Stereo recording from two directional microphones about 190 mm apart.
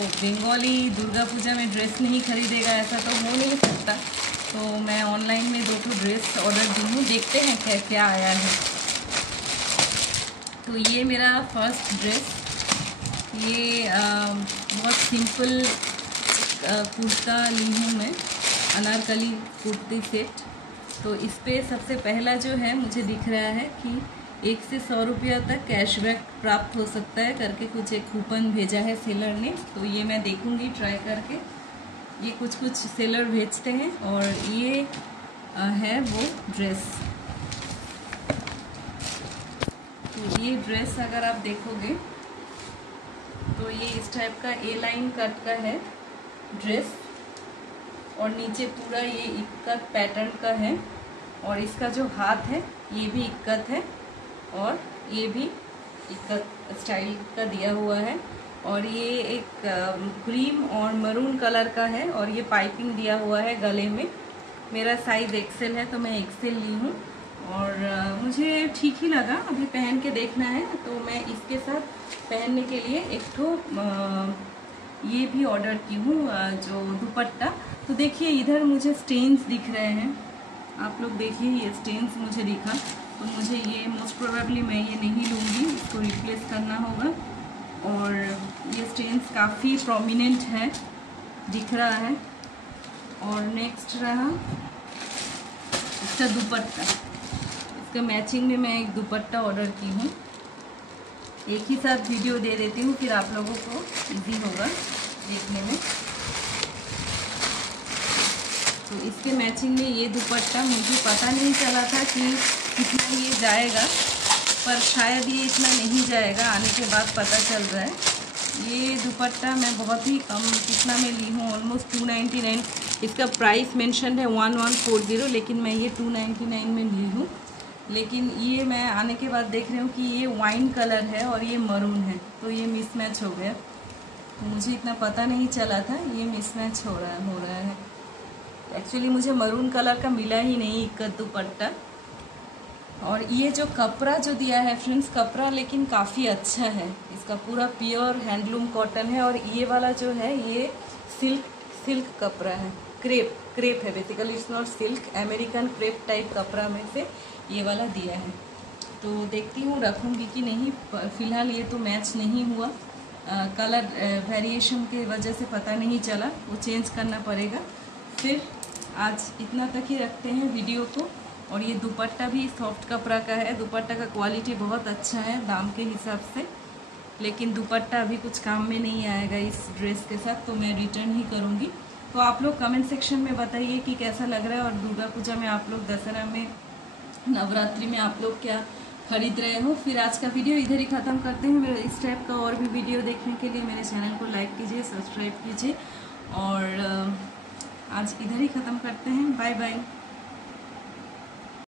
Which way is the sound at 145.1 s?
30° right (ahead or behind).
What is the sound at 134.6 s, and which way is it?
Speech, 20° right (ahead or behind).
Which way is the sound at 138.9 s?
15° right (ahead or behind).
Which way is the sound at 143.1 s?
20° right (ahead or behind).